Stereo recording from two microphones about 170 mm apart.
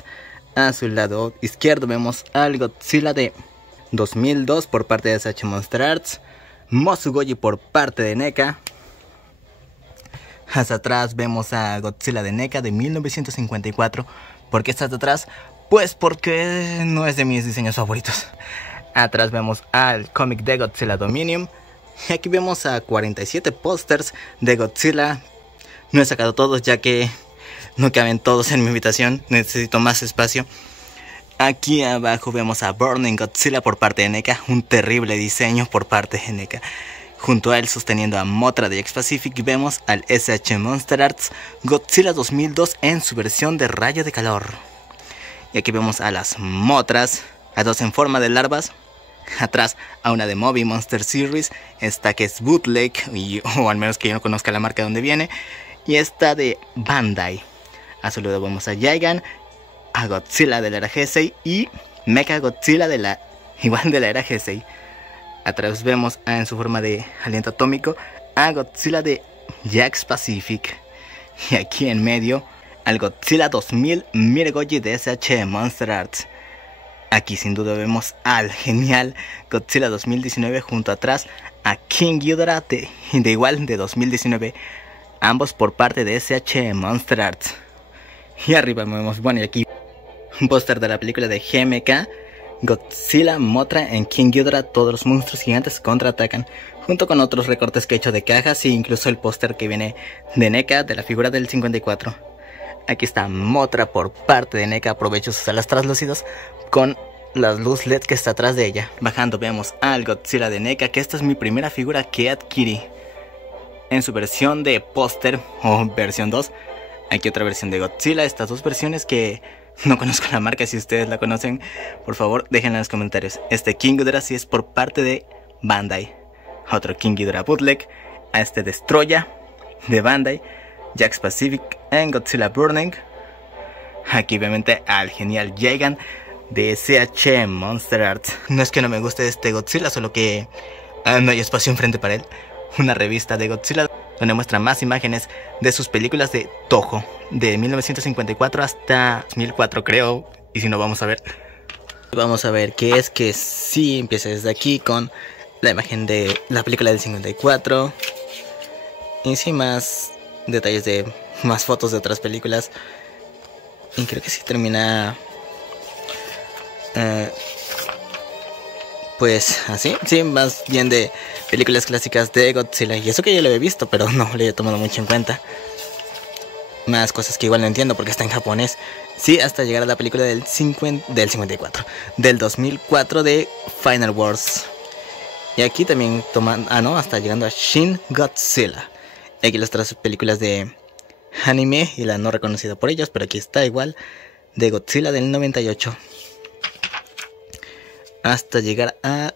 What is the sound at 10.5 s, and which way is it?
Speech, centre (ahead or behind).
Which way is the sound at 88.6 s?
10° right (ahead or behind).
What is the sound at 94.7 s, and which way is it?
Speech, 15° left (ahead or behind).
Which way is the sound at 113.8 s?
5° right (ahead or behind).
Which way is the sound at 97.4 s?
25° left (ahead or behind).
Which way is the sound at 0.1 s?
5° left (ahead or behind).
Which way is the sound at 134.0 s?
10° right (ahead or behind).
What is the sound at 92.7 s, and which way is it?
Speech, 70° left (ahead or behind).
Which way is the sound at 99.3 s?
5° right (ahead or behind).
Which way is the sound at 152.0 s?
Centre (ahead or behind).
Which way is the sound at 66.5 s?
5° right (ahead or behind).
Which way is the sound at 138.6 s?
Centre (ahead or behind).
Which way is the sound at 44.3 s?
5° right (ahead or behind).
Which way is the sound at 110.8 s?
Centre (ahead or behind).